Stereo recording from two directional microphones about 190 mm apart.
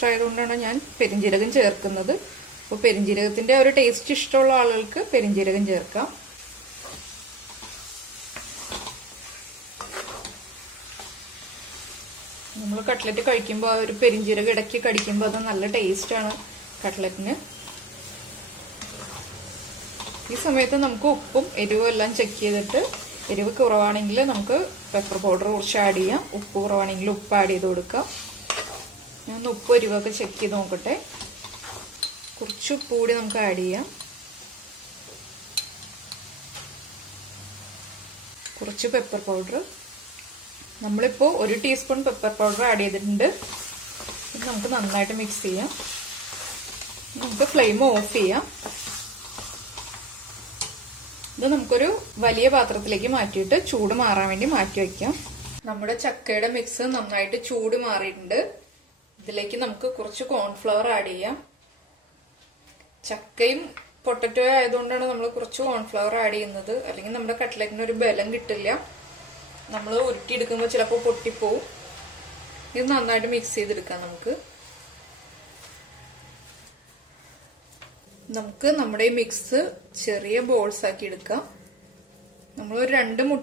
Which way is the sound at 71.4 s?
45° right (ahead or behind).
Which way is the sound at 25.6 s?
40° right (ahead or behind).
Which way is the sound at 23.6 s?
40° right (ahead or behind).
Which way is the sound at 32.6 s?
45° right (ahead or behind).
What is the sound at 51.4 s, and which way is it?
A woman's voice, 40° right (ahead or behind).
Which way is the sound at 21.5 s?
40° right (ahead or behind).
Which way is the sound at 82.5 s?
45° right (ahead or behind).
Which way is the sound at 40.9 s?
45° right (ahead or behind).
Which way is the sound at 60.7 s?
40° right (ahead or behind).